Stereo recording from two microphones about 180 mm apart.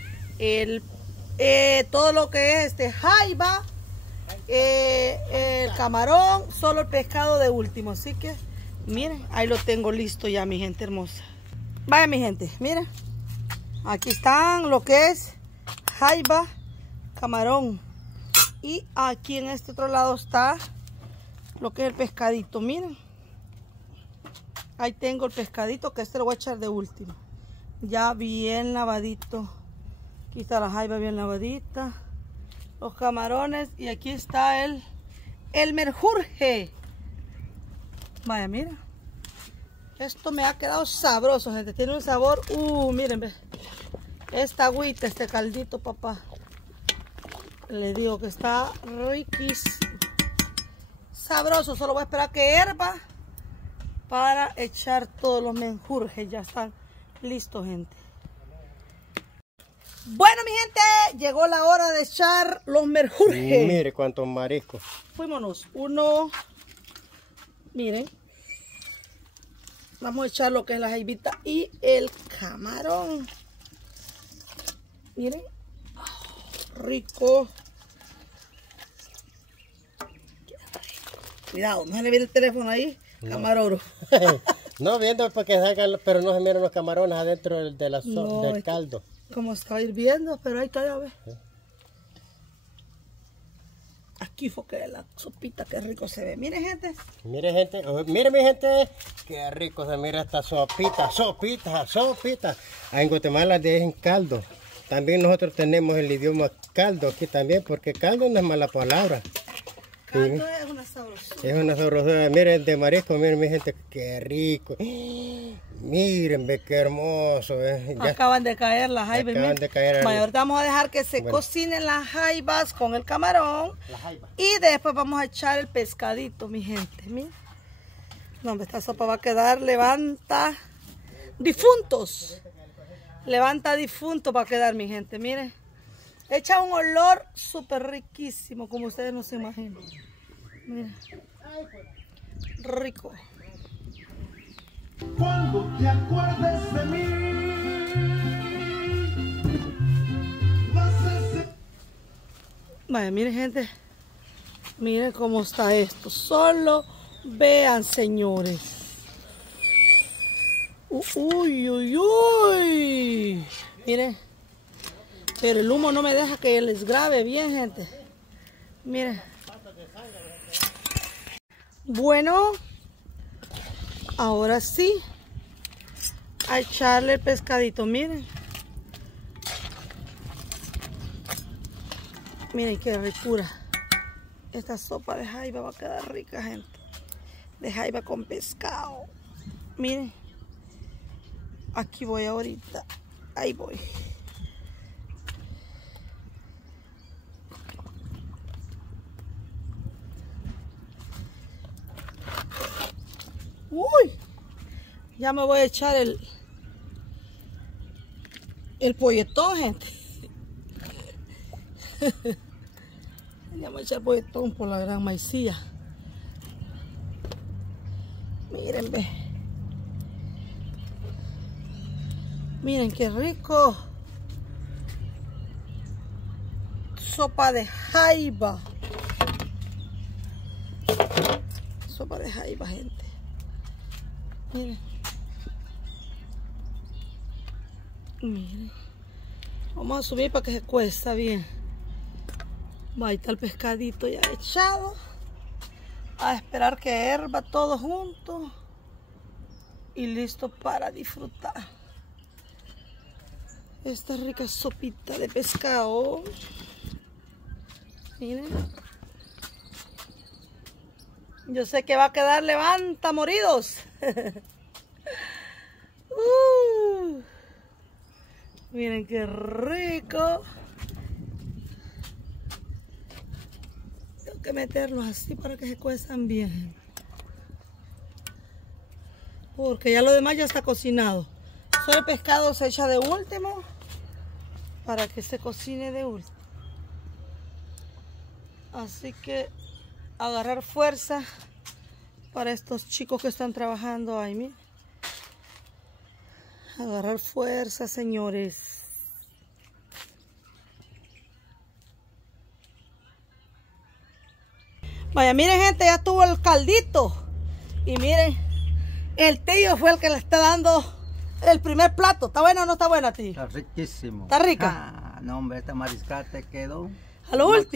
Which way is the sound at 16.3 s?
15° left (ahead or behind).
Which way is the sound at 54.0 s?
10° left (ahead or behind).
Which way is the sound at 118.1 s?
10° left (ahead or behind).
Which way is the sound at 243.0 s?
40° left (ahead or behind).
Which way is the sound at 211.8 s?
30° left (ahead or behind).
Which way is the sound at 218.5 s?
20° left (ahead or behind).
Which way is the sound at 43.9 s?
20° left (ahead or behind).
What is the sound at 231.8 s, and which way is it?
Speech, 20° left (ahead or behind).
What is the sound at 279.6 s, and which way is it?
Speech, 45° left (ahead or behind).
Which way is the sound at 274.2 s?
55° left (ahead or behind).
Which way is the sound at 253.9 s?
30° left (ahead or behind).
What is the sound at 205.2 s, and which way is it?
A man's voice, 30° left (ahead or behind).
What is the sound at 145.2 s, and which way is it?
Music, 25° right (ahead or behind).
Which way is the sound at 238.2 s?
30° left (ahead or behind).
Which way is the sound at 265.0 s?
5° right (ahead or behind).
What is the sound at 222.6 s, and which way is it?
Speech, 30° left (ahead or behind).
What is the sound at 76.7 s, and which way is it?
Speech, 25° right (ahead or behind).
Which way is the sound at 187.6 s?
5° left (ahead or behind).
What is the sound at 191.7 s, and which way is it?
Speech, 15° left (ahead or behind).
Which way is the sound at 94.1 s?
35° right (ahead or behind).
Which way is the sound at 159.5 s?
25° left (ahead or behind).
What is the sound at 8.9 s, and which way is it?
Speech, 5° left (ahead or behind).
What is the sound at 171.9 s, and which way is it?
Speech, 15° left (ahead or behind).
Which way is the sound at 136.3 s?
15° left (ahead or behind).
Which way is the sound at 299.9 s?
10° right (ahead or behind).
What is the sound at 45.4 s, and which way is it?
Speech, 20° left (ahead or behind).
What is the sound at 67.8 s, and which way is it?
A woman's voice, 30° right (ahead or behind).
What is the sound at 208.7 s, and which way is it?
Speech, 30° left (ahead or behind).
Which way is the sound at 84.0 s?
25° right (ahead or behind).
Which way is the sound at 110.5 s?
40° left (ahead or behind).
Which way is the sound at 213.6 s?
25° left (ahead or behind).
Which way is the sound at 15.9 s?
15° left (ahead or behind).